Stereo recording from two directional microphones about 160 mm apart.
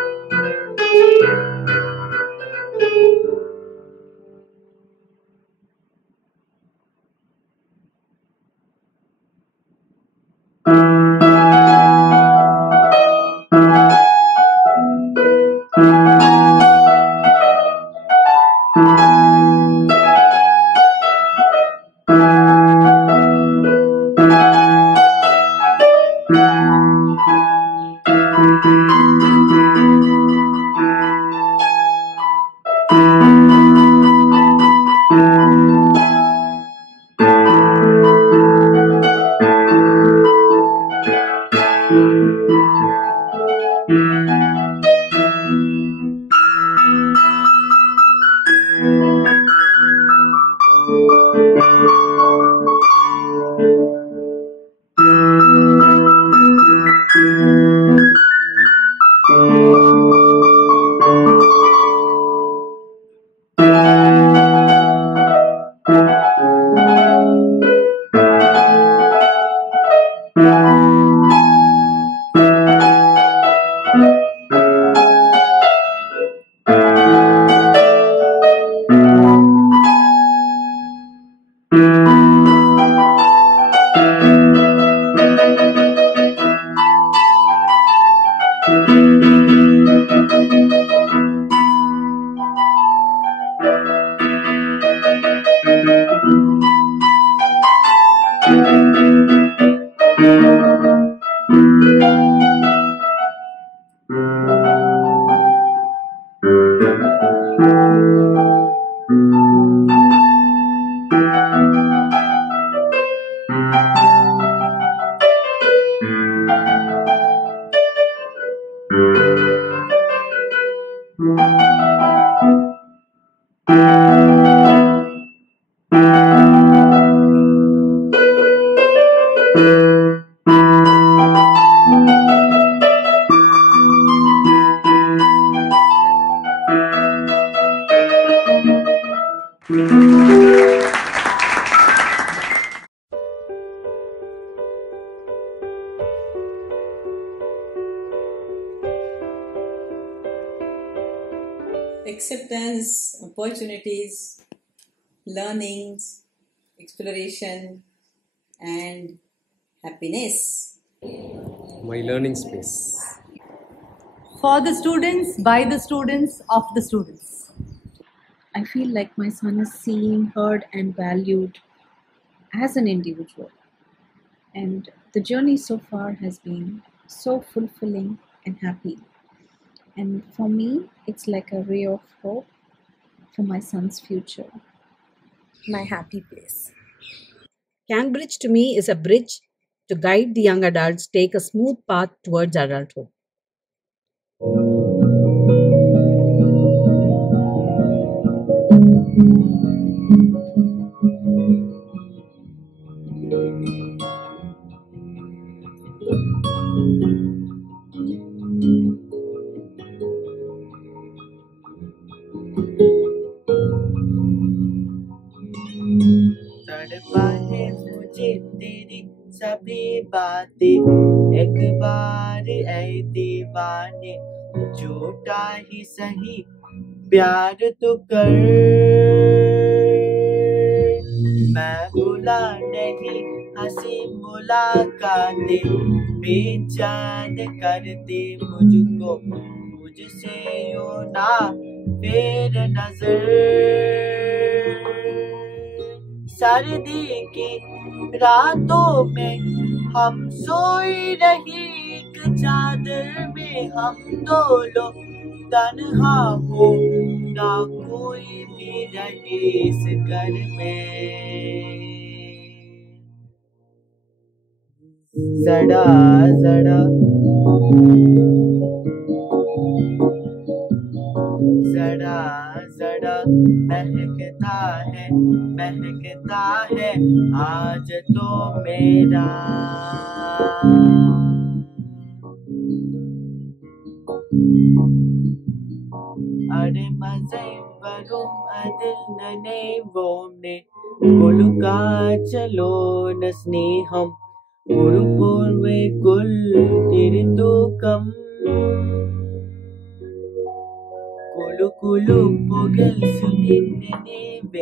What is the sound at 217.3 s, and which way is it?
Music, 50° right (ahead or behind).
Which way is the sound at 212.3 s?
50° right (ahead or behind).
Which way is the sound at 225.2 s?
10° left (ahead or behind).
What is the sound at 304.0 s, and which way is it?
Music, 5° left (ahead or behind).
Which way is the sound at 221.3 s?
10° left (ahead or behind).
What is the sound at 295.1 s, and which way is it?
Music, 10° left (ahead or behind).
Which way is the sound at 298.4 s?
50° right (ahead or behind).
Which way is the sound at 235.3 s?
50° right (ahead or behind).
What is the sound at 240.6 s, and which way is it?
Child singing, 10° left (ahead or behind).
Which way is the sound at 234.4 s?
10° left (ahead or behind).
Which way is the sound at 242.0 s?
10° left (ahead or behind).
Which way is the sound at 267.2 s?
50° right (ahead or behind).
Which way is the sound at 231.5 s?
10° left (ahead or behind).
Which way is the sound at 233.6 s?
10° left (ahead or behind).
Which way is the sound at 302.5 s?
10° left (ahead or behind).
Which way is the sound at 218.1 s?
10° left (ahead or behind).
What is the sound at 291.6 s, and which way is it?
Mantra, 10° left (ahead or behind).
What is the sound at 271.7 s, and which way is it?
Music, 10° left (ahead or behind).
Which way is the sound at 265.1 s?
10° right (ahead or behind).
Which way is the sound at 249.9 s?
10° left (ahead or behind).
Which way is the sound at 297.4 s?
10° left (ahead or behind).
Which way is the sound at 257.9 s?
10° left (ahead or behind).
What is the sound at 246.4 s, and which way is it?
Child singing, 10° left (ahead or behind).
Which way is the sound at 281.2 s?
10° left (ahead or behind).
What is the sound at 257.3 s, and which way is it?
Music, 10° left (ahead or behind).